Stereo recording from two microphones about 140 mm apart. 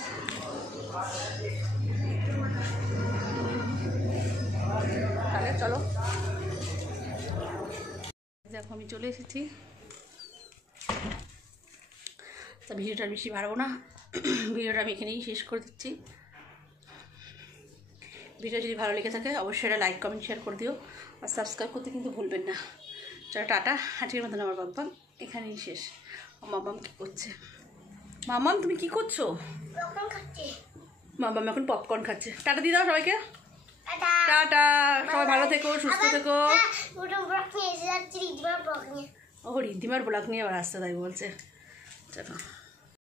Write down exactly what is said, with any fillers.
তাহলে চলো, দেখো আমি চলে এসেছি। তো ভিডিওটা বেশি বাড়বো না, ভিডিওটা আমি এখানেই শেষ করে দিচ্ছি। ভিডিও যদি ভালো লেগে থাকে অবশ্যই এটা লাইক কমেন্ট শেয়ার করে দিও, আর সাবস্ক্রাইব করতে কিন্তু ভুলবেন না। চলো টাটা, আজকের মতন আমার বাম্পাম এখানেই শেষ। মামাম কী করছে? মামাম তুমি কি করছো? মামাম এখন পপকর্ন খাচ্ছে। টাটা দিয়ে দাও সবাইকে, টাটা, সবাই ভালো থেকো, সুস্থ থেকো। ও রিদ্ধিমার ব্লগ নিয়ে আবার আসতে তাই বলছে। চলো।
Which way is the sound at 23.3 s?
20° right (ahead or behind).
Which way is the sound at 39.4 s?
10° right (ahead or behind).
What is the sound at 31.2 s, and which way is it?
Speech, 10° right (ahead or behind).